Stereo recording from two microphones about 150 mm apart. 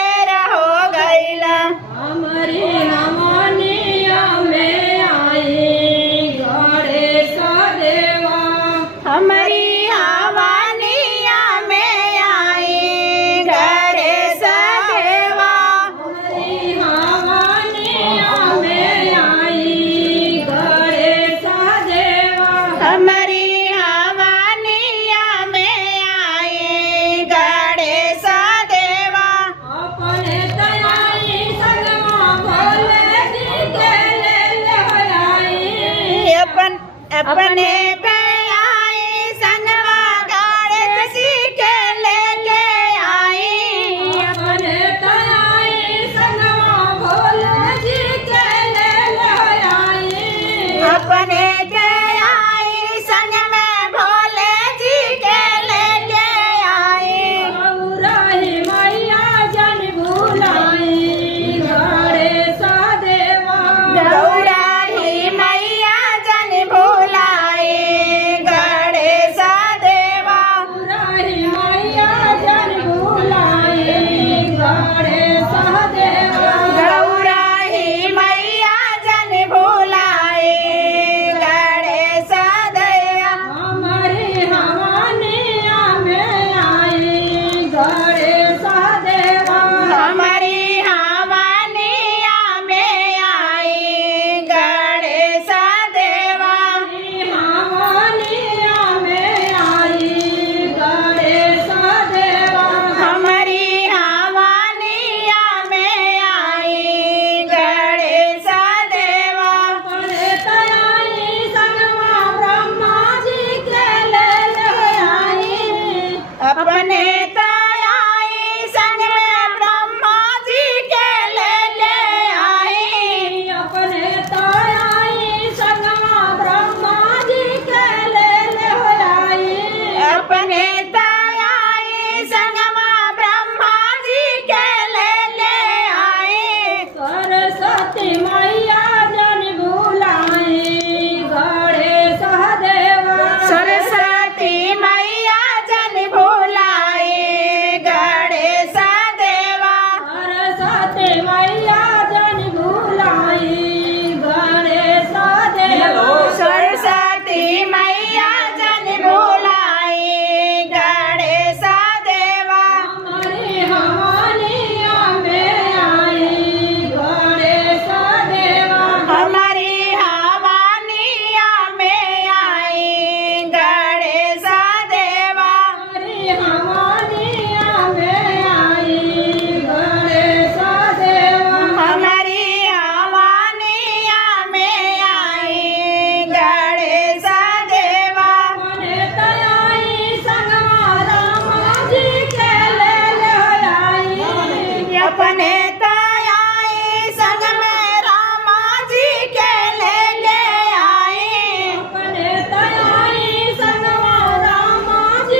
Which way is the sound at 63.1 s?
45° left (ahead or behind).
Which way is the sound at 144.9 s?
10° right (ahead or behind).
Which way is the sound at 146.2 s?
10° right (ahead or behind).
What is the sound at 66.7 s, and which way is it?
Child singing, 10° right (ahead or behind).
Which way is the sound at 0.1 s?
10° right (ahead or behind).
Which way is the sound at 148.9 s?
10° right (ahead or behind).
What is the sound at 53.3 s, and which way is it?
Child singing, 10° right (ahead or behind).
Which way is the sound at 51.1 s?
15° right (ahead or behind).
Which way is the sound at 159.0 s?
10° right (ahead or behind).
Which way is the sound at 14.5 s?
20° left (ahead or behind).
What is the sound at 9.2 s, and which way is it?
Child singing, 20° left (ahead or behind).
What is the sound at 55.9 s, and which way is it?
Child singing, 10° right (ahead or behind).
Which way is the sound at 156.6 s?
15° right (ahead or behind).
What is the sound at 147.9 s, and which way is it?
Singing, 10° right (ahead or behind).